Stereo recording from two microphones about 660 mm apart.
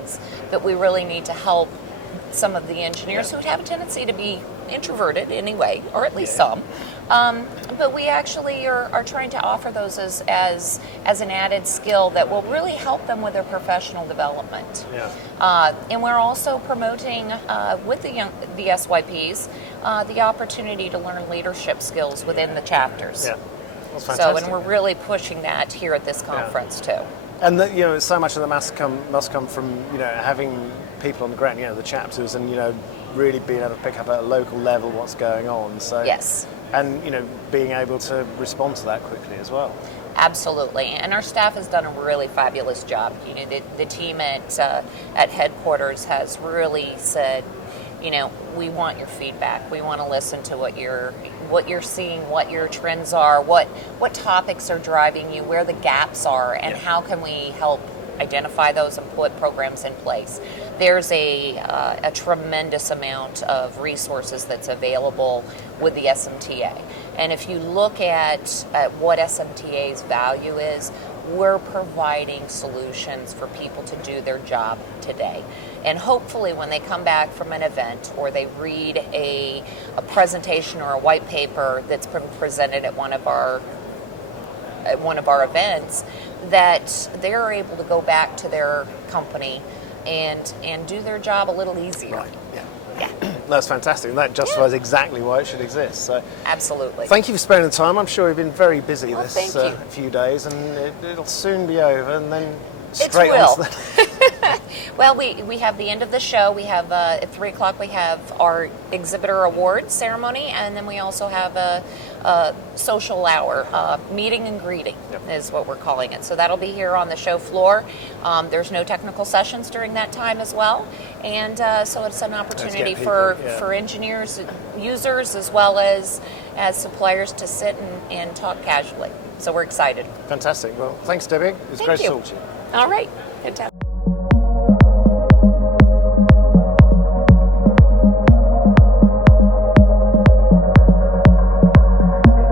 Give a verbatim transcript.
that we really need to help some of the engineers yeah. who have a tendency to be introverted anyway, or at least yeah. some. Um, but we actually are, are trying to offer those as, as as an added skill that will really help them with their professional development. Yeah. Uh, and we're also promoting uh, with the young, the S Y Ps uh, the opportunity to learn leadership skills within the chapters. Yeah. That's fantastic. So, and we're really pushing that here at this conference yeah. too. And the, you know, so much of the must come must come from you know having people on the ground, you know, the chapters, and you know, really being able to pick up at a local level what's going on. So yes. And, you know, being able to respond to that quickly as well. Absolutely. And our staff has done a really fabulous job. You know, the, the team at uh, at headquarters has really said, you know, we want your feedback. We want to listen to what you're what you're seeing, what your trends are, what what topics are driving you, where the gaps are, and yeah. how can we help identify those and put programs in place. There's a, uh, a tremendous amount of resources that's available with the S M T A. And if you look at, at what S M T A's value is, we're providing solutions for people to do their job today. And hopefully when they come back from an event or they read a, a presentation or a white paper that's been presented at one of our at one of our events, that they're able to go back to their company and and do their job a little easier. Right. Yeah. Yeah. That's fantastic, and that justifies yeah. exactly why it should exist. So, absolutely. Thank you for spending the time. I'm sure you've been very busy well, this uh, few days, and it, it'll soon be over, and then straight on to the... Well, we, we have the end of the show. We have uh, at three o'clock. We have our exhibitor awards ceremony, and then we also have a, a social hour, uh, meeting and greeting yep. is what we're calling it. So that'll be here on the show floor. Um, there's no technical sessions during that time as well, and uh, so it's an opportunity people, for yeah. for engineers, users, as well as as suppliers to sit and, and talk casually. So we're excited. Fantastic. Well, thanks, Debbie. It was Thank great you. to talk to you. All right. Fantastic.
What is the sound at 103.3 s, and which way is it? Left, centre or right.
Speech, right.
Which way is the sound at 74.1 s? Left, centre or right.
Right.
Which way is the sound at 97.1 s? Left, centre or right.
Left.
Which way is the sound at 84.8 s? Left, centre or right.
Right.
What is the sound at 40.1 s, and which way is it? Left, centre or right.
A woman's voice, right.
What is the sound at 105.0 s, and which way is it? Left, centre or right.
A woman's voice, right.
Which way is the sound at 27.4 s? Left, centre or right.
Left.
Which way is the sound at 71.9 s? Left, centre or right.
Right.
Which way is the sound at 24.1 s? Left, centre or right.
Right.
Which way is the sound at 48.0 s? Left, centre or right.
Right.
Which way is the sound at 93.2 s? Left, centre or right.
Left.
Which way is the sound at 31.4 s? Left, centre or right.
Left.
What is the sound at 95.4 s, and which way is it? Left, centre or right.
Speech, left.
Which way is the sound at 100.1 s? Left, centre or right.
Left.